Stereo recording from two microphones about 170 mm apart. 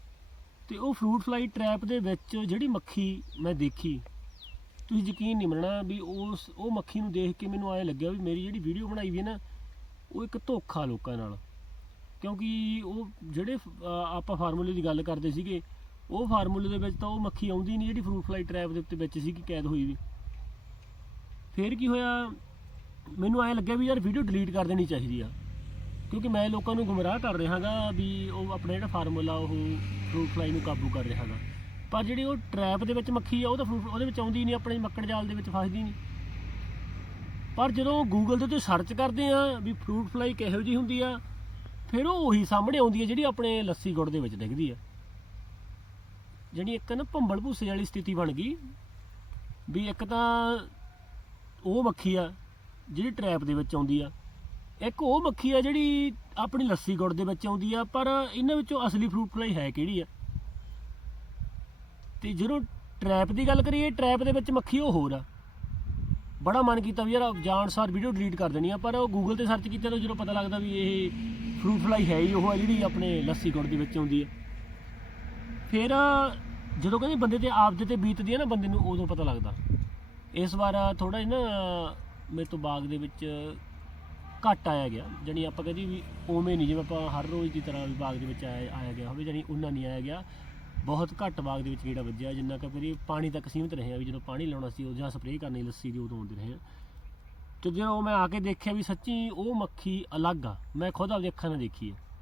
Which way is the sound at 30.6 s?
Centre (ahead or behind).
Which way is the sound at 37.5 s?
Centre (ahead or behind).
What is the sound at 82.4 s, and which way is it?
Speech, centre (ahead or behind).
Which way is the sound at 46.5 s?
Centre (ahead or behind).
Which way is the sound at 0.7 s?
Centre (ahead or behind).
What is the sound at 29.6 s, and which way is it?
Speech, 50° right (ahead or behind).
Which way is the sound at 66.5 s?
Centre (ahead or behind).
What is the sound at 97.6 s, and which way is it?
Speech, 5° right (ahead or behind).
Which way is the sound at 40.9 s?
5° right (ahead or behind).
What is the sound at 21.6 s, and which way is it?
Speech, centre (ahead or behind).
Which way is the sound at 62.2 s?
Centre (ahead or behind).